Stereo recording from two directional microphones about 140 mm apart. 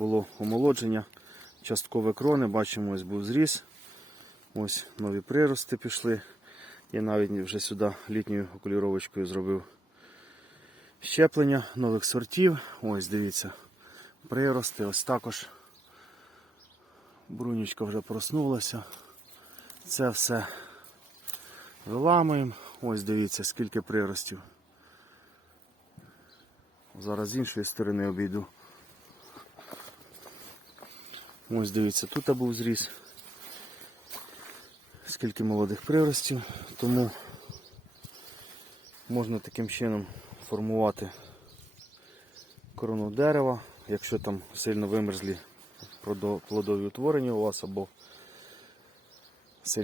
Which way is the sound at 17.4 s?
10° right (ahead or behind).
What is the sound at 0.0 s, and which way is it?
Speech, 15° right (ahead or behind).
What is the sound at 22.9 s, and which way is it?
Speech, 25° right (ahead or behind).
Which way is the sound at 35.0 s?
15° right (ahead or behind).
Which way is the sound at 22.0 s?
45° right (ahead or behind).